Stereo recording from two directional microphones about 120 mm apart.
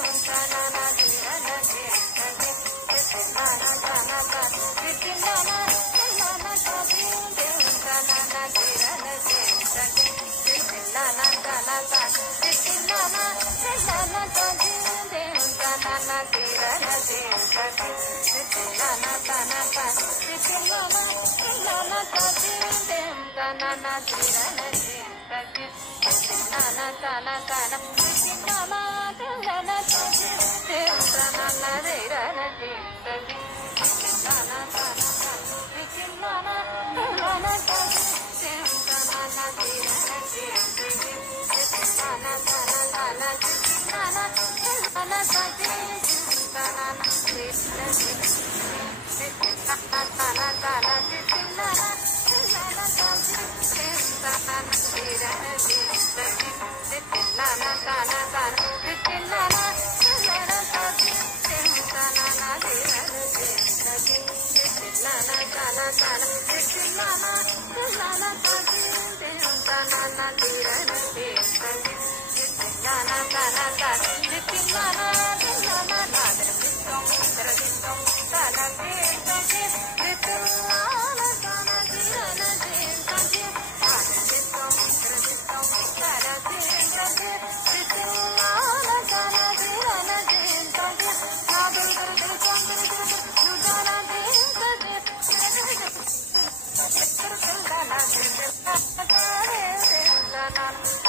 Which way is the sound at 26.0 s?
Centre (ahead or behind).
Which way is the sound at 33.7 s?
10° right (ahead or behind).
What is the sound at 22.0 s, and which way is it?
Music, centre (ahead or behind).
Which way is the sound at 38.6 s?
5° right (ahead or behind).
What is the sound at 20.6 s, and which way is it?
Music, 25° left (ahead or behind).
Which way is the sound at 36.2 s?
15° right (ahead or behind).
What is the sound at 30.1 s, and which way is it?
Music, 15° right (ahead or behind).